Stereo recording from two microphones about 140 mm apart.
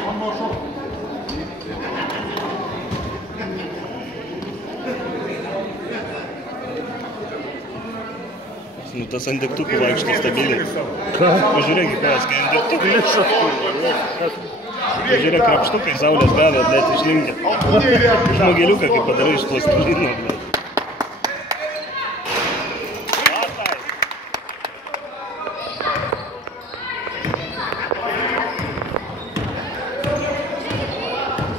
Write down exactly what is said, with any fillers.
One more shot. Nu tas ant degtukų vaikšto stabiliai. Ką? Pažiūrėk, kas, kai ant degtukų. Pažiūrėk, krapštukai saulės gavę, blėt, išlinkę. Žmogeliuką, kaip padarai iš plastilino, blėt.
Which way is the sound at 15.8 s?
90° left.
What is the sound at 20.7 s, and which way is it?
Clapping, 25° right (ahead or behind).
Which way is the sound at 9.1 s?
90° left.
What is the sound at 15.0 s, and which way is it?
A man's voice, 90° left.